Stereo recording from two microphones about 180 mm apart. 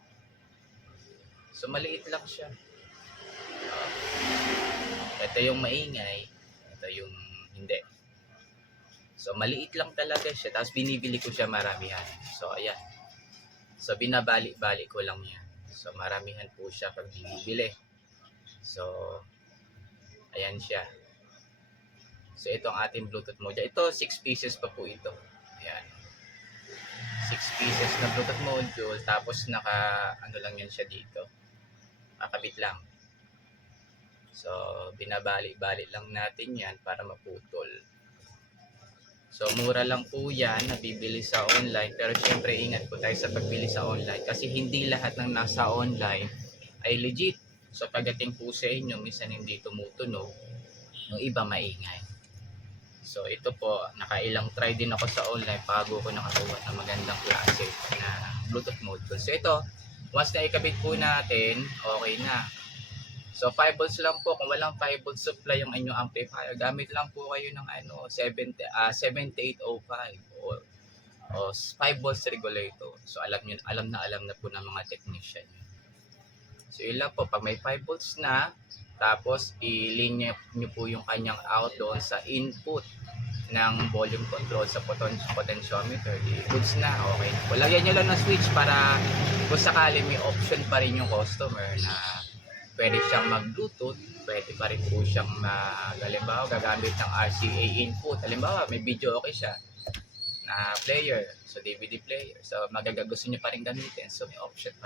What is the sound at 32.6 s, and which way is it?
Speech, 15° left (ahead or behind).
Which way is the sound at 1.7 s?
15° left (ahead or behind).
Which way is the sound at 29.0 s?
10° left (ahead or behind).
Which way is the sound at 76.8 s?
15° left (ahead or behind).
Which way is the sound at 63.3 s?
10° left (ahead or behind).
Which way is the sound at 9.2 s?
15° left (ahead or behind).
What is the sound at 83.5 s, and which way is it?
Speech, 15° left (ahead or behind).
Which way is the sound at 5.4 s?
15° left (ahead or behind).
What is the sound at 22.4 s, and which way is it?
Speech, 15° left (ahead or behind).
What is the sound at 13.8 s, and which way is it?
Speech, 15° left (ahead or behind).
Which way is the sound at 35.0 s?
15° left (ahead or behind).